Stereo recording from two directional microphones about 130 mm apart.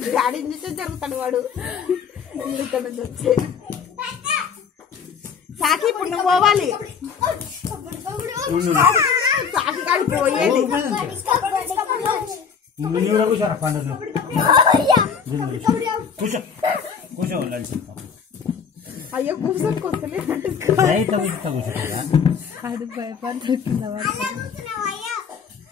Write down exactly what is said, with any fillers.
డాడీని చూస్తే జరుగుతాడు వాడు. ఇక్కడ నుంచి వచ్చి సాకి ఇప్పుడు నువ్వు పోవాలి. సాకి కాడి పోయేది. అయ్యో కూర్చొని వస్తలేదు. అది భయపడుతున్నా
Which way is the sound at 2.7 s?
10° right (ahead or behind).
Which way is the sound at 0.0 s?
Centre (ahead or behind).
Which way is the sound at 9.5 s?
5° right (ahead or behind).